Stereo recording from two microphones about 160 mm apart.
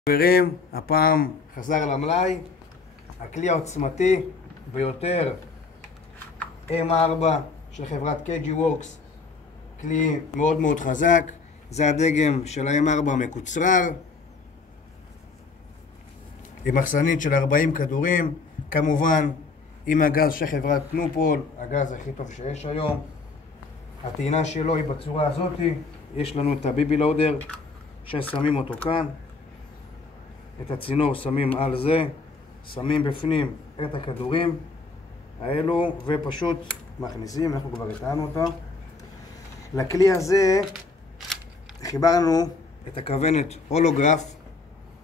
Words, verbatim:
חברים, הפעם חזר למלאי הכלי העוצמתי ביותר אם ארבע של חברת קיי ג'י וורקס, כלי מאוד מאוד חזק. זה הדגם של ה-אם ארבע המקוצרר עם מחסנית של ארבעים כדורים, כמובן עם הגז של חברת תנופול, הגז הכי טוב שיש היום. הטעינה שלו היא בצורה הזאת, יש לנו את הביבי לואודר ששמים אותו כאן, את הצינור שמים על זה, שמים בפנים את הכדורים האלו ופשוט מכניסים. אנחנו כבר הטענו אותה. לכלי הזה חיברנו את הכוונת הולוגרף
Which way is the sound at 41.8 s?
20° left (ahead or behind).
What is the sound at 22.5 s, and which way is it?
Speech, 40° left (ahead or behind).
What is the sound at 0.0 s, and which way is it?
A man's voice, 70° left (ahead or behind).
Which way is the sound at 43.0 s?
40° left (ahead or behind).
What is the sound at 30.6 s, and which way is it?
Speech, 35° left (ahead or behind).